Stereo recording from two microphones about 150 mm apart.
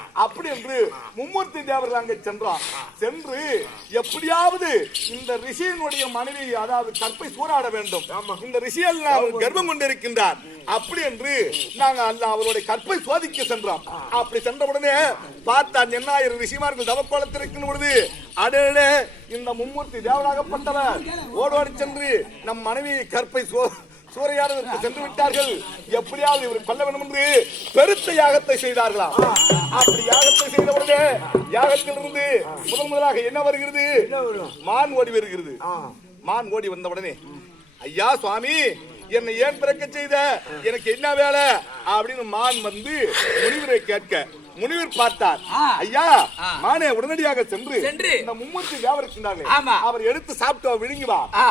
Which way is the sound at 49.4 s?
10° right (ahead or behind).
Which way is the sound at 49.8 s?
10° left (ahead or behind).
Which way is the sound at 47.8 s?
5° right (ahead or behind).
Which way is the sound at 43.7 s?
5° right (ahead or behind).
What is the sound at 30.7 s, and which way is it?
A man's voice, centre (ahead or behind).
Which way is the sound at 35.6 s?
25° left (ahead or behind).